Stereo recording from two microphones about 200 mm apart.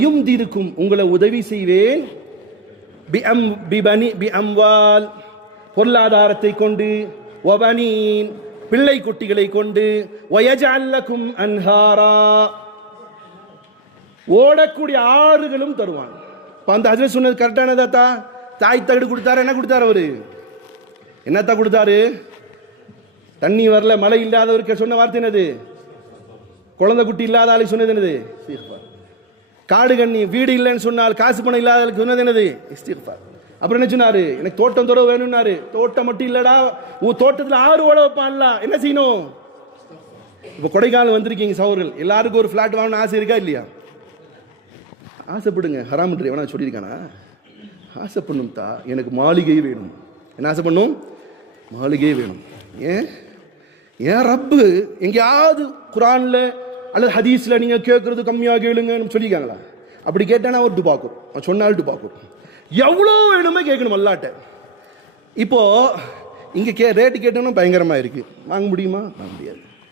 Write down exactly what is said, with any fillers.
யும்திதுக்கும் உங்களை உதவி செய்வேன் பிஅம்வால் பொருளாதாரத்தை கொண்டு வபனீன் பிள்ளை குட்டிகளை கொண்டு வயஜஅல் லகும் அன்ஹாரா ஓடக்கூடிய ஆறுகளும் தருவான். அந்த ஹஜ்ரத் சொன்னது கரெக்டானதாத்தா? தாய் தகடு கொடுத்தாரு. என்ன கொடுத்தாரு அவரு? என்னத்தா கொடுத்தாரு? தண்ணி வரல, மழை இல்லாதவருக்கு சொன்ன வார்த்தை என்னது? குழந்தை குட்டி இல்லாத ஆளுக்கு சொன்னது என்னது? காடு கண்ணி வீடு இல்லைன்னு சொன்னால் காசு பணம் இல்லாத ஆளுக்கு சொன்னது என்னது? இஸ்திக்ஃபார். அப்புறம் என்ன சொன்னாரு? எனக்கு தோட்டம் தோற வேணும்னாரு. தோட்டம் மட்டும் இல்லடா, தோட்டத்தில் ஆறு ஓட வைப்பான்ல, என்ன செய்யணும்? இப்போ கொடைக்கானல் வந்திருக்கீங்க சகோதரர்கள், எல்லாருக்கும் ஒரு ஃபிளாட் வாங்கணும்னு ஆசை இருக்கா இல்லையா? ஆசைப்படுங்க. ஹராம்ன்ற எவனா சொல்லியிருக்கானா? ஆசைப்படணும் தா, எனக்கு மாளிகை வேணும். என்ன ஆசை பண்ணும்? மாளிகை வேணும். ஏன் ஏன் ரப்பு எங்கேயாவது குரான்ல அல்லது ஹதீஸ்ல நீங்க கேட்கறது கம்மியாக கேளுங்கன்னு சொல்லியிருக்காங்களா? அப்படி கேட்டானா ஒரு டுபாக்கும், சொன்னால் டுபாக்கும். எவ்வளோ வேணுமே கேட்கணும் அல்லாட்ட. இப்போ இங்கே கே ரேட்டு கேட்டோம்னா பயங்கரமாக இருக்கு, வாங்க முடியுமா? வாங்க முடியாது.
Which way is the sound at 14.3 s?
55° right (ahead or behind).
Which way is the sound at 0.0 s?
50° right (ahead or behind).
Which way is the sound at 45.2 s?
55° right (ahead or behind).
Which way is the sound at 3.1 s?
65° right (ahead or behind).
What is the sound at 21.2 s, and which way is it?
A man's voice, 60° right (ahead or behind).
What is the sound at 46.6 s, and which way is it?
A man's voice, 50° right (ahead or behind).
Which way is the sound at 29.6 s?
60° right (ahead or behind).